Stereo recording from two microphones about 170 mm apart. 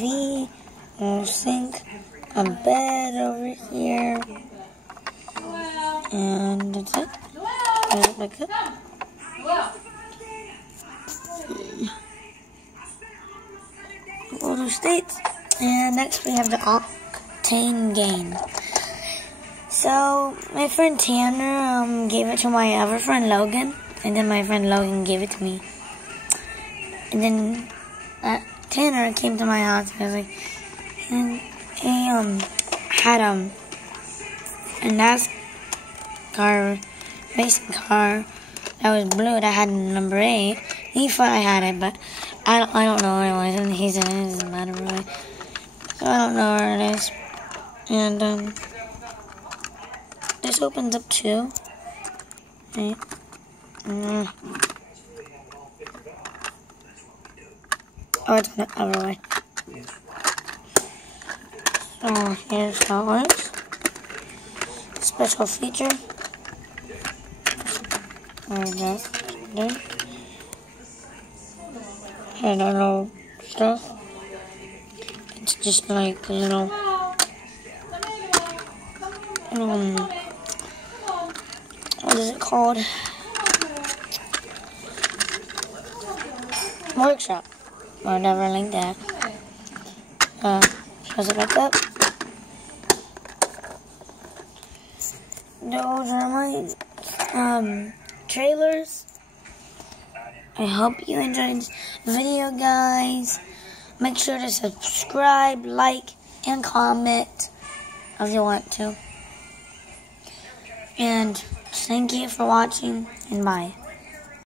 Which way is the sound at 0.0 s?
40° left (ahead or behind).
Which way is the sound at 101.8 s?
30° left (ahead or behind).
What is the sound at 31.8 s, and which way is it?
A woman's voice, 10° right (ahead or behind).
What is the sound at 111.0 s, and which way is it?
Speech, centre (ahead or behind).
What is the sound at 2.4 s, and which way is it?
Speech, 5° right (ahead or behind).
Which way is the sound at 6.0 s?
10° left (ahead or behind).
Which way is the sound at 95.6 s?
15° right (ahead or behind).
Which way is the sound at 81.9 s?
Centre (ahead or behind).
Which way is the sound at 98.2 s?
10° right (ahead or behind).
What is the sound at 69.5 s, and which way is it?
Speech, 5° right (ahead or behind).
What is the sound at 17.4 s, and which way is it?
Speech, 25° right (ahead or behind).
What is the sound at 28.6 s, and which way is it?
A woman's voice, 15° right (ahead or behind).